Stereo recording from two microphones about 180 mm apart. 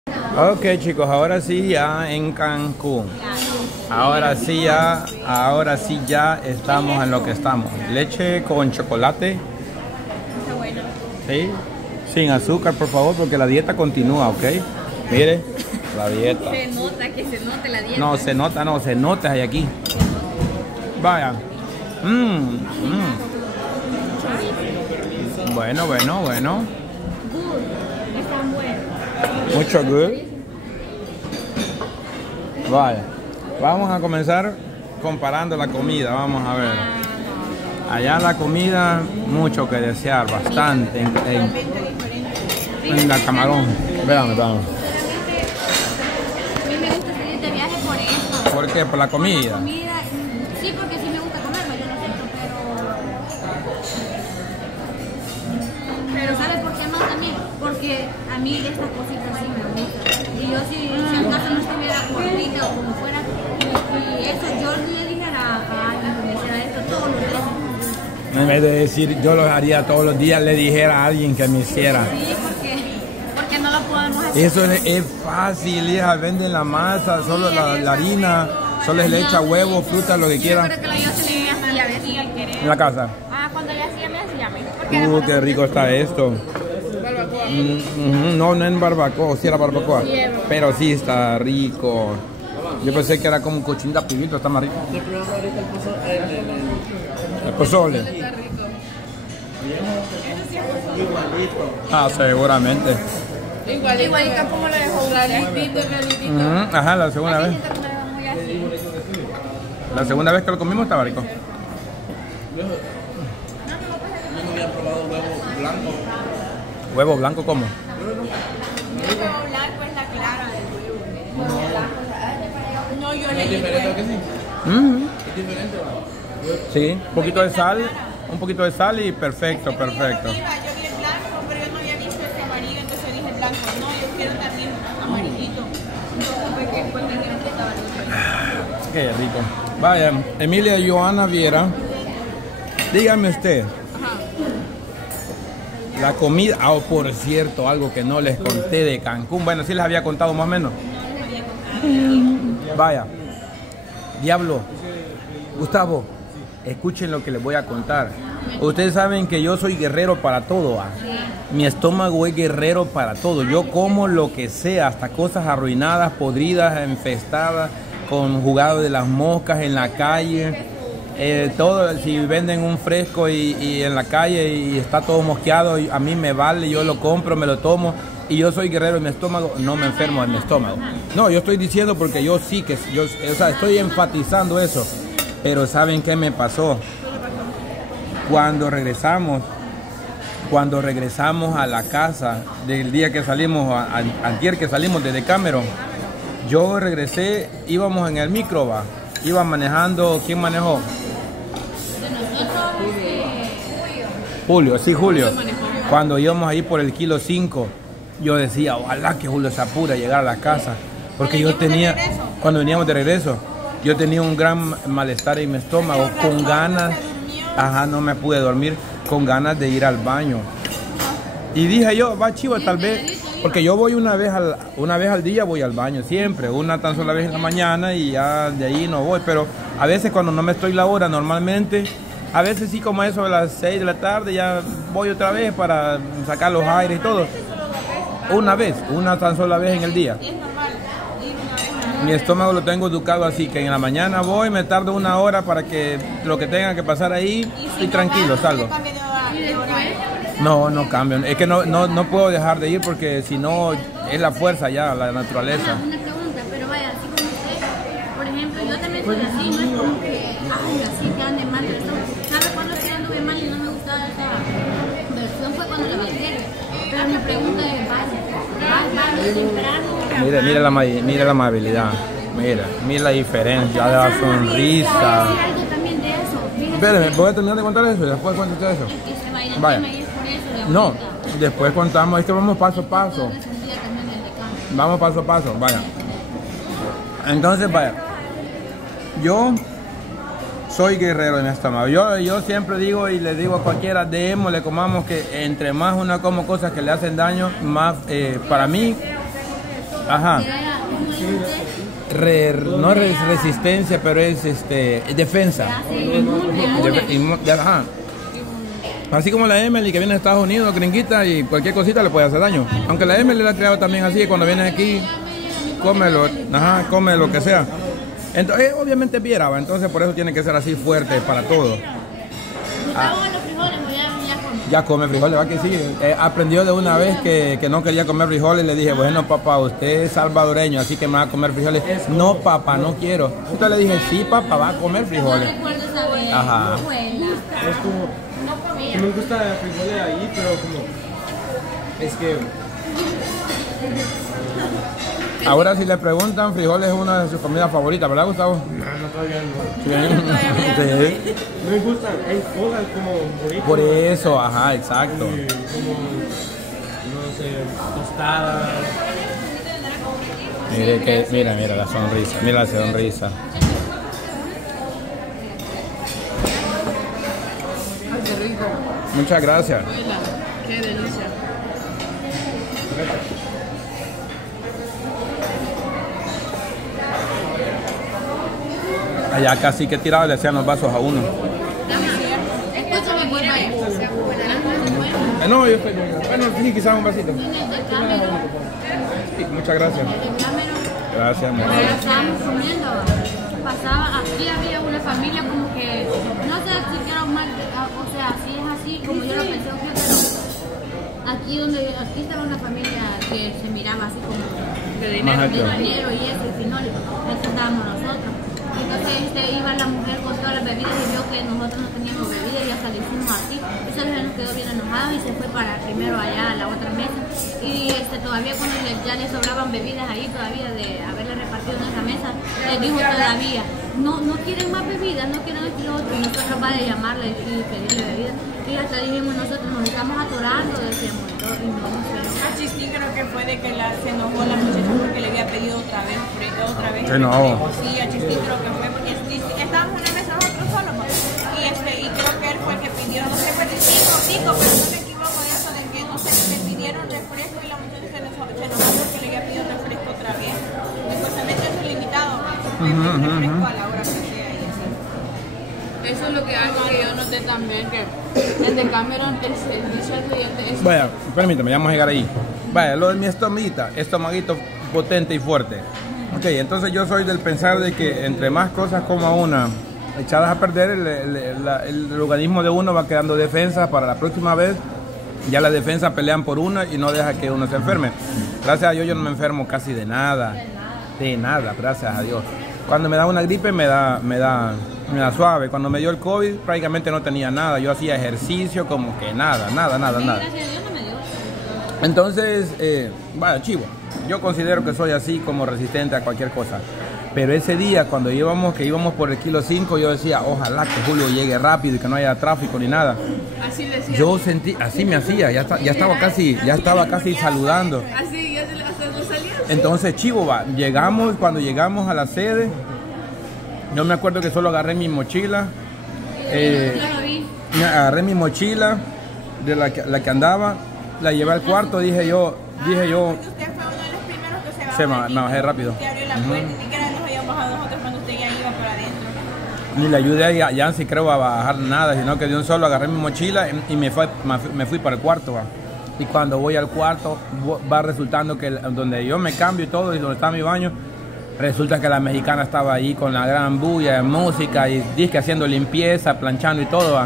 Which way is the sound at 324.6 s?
30° left (ahead or behind).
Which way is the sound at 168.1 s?
5° right (ahead or behind).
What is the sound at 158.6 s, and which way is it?
Speech, 5° right (ahead or behind).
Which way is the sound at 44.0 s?
20° left (ahead or behind).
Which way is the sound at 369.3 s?
50° left (ahead or behind).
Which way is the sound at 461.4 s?
40° left (ahead or behind).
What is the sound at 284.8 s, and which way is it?
A man's voice, 30° left (ahead or behind).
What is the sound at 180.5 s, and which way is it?
Speech, 40° left (ahead or behind).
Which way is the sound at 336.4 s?
30° left (ahead or behind).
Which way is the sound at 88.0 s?
10° left (ahead or behind).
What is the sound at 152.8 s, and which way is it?
A man's voice, 15° left (ahead or behind).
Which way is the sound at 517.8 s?
15° left (ahead or behind).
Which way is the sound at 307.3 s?
65° left (ahead or behind).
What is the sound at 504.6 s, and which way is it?
Speech, 60° left (ahead or behind).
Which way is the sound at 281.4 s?
25° left (ahead or behind).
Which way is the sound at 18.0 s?
Centre (ahead or behind).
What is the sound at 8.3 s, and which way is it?
Speech, 10° right (ahead or behind).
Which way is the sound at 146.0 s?
40° left (ahead or behind).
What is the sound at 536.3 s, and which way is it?
A man's voice, 15° left (ahead or behind).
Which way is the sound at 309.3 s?
55° left (ahead or behind).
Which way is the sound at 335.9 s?
20° left (ahead or behind).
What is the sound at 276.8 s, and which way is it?
A man's voice, 20° left (ahead or behind).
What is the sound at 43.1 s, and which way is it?
Speech, 5° left (ahead or behind).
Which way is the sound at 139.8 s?
30° left (ahead or behind).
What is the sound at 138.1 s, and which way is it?
Chicken, 10° left (ahead or behind).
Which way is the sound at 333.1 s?
30° left (ahead or behind).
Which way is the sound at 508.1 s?
70° left (ahead or behind).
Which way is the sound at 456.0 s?
70° left (ahead or behind).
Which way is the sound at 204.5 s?
45° left (ahead or behind).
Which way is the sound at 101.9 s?
30° left (ahead or behind).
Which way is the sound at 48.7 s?
30° left (ahead or behind).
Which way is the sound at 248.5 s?
25° right (ahead or behind).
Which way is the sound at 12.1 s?
15° right (ahead or behind).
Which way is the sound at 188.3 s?
15° left (ahead or behind).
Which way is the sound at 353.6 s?
25° left (ahead or behind).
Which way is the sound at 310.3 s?
60° left (ahead or behind).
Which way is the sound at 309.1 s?
55° left (ahead or behind).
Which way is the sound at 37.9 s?
10° left (ahead or behind).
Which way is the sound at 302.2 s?
40° left (ahead or behind).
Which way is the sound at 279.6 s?
25° left (ahead or behind).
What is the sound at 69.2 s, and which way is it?
A man's voice, 50° left (ahead or behind).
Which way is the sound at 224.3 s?
15° left (ahead or behind).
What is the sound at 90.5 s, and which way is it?
A man's voice, 5° left (ahead or behind).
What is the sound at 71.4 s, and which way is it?
Speech, 45° left (ahead or behind).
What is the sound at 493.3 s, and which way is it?
A man's voice, 30° left (ahead or behind).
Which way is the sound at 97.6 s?
35° left (ahead or behind).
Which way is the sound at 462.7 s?
5° left (ahead or behind).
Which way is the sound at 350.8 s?
15° left (ahead or behind).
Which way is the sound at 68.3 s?
40° left (ahead or behind).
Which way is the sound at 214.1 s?
5° right (ahead or behind).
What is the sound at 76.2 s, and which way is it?
A man's voice, 20° left (ahead or behind).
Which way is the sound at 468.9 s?
25° left (ahead or behind).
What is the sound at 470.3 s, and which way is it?
A man's voice, 15° left (ahead or behind).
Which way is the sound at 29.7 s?
10° left (ahead or behind).